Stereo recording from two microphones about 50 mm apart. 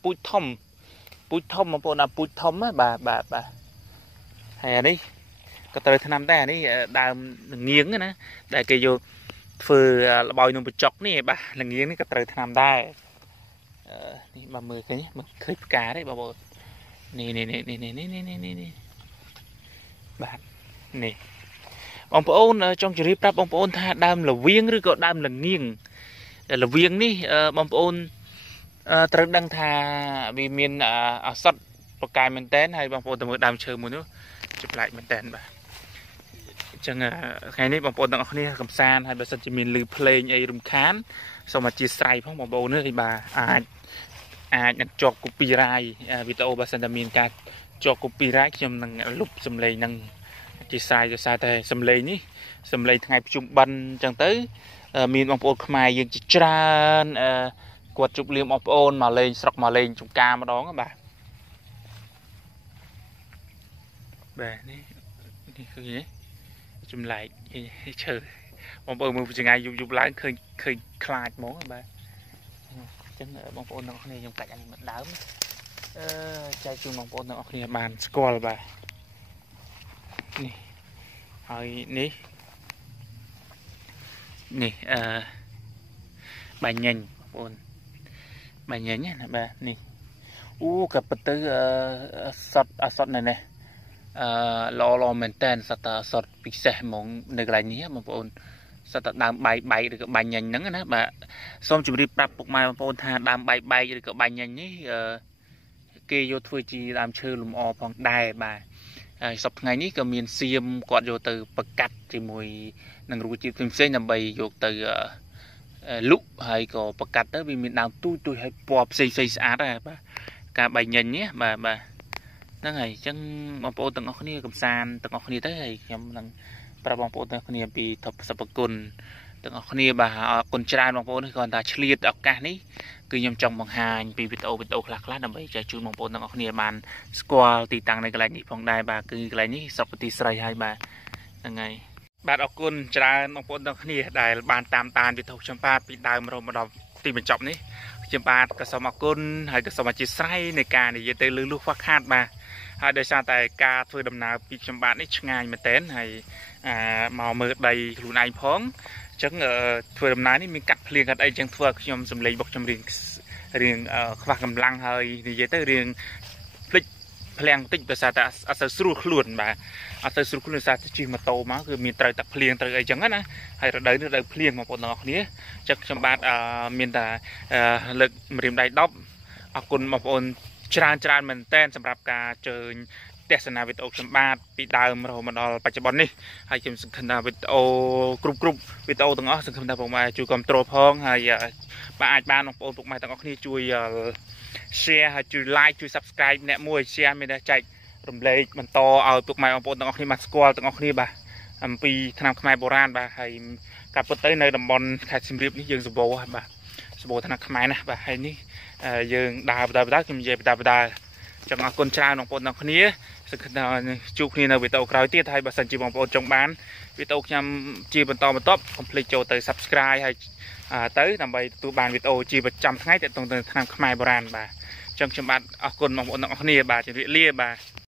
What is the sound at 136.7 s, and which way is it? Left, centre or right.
Speech, left.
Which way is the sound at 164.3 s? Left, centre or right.
Left.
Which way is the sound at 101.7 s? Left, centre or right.
Left.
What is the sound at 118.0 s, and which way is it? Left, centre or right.
Speech, right.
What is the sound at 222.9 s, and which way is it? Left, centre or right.
Speech, left.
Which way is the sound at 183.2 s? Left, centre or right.
Left.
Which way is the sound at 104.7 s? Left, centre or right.
Centre.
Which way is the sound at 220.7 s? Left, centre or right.
Left.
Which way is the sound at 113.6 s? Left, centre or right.
Centre.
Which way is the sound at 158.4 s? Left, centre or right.
Left.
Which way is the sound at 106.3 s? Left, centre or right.
Right.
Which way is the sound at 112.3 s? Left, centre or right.
Right.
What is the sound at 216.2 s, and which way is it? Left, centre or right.
Speech, centre.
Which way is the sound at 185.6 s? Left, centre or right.
Centre.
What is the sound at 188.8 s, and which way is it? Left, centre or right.
Speech, left.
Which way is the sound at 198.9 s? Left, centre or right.
Centre.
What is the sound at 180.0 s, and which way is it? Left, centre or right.
Speech, centre.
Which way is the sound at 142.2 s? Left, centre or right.
Centre.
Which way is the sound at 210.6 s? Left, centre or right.
Right.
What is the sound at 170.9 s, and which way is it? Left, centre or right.
Speech, left.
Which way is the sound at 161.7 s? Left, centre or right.
Left.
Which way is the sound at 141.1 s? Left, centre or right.
Centre.